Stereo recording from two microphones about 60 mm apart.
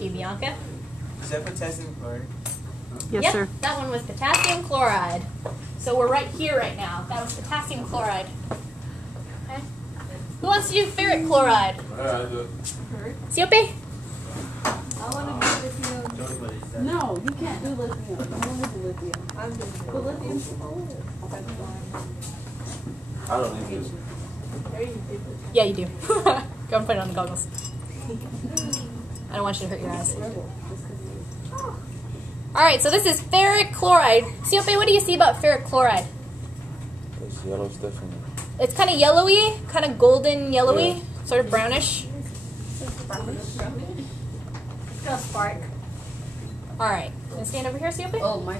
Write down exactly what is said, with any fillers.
Bianca? Is that potassium chloride? Yes, yep, sir. That one was potassium chloride. So we're right here right now. That was potassium chloride. Okay. Who wants to do ferric chloride? Uh, Siope? I want to do lithium. No, you can't do lithium. I want to do lithium. I'm doing the lithium. I don't need this. Yeah, you do. Go and put it on the goggles. I don't want you to hurt your eyes. Alright, so this is ferric chloride. Siope, what do you see about ferric chloride? It's yellow stuff in it. It's kind of yellowy, kind of golden yellowy, yeah. Sort of brownish. Brownish. It's gonna spark. Alright, gonna stand over here, Siope? Oh my.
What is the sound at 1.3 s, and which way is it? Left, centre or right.
Speech, centre.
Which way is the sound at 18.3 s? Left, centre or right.
Centre.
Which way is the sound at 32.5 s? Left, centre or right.
Right.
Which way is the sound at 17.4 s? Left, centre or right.
Left.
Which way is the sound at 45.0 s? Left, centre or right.
Left.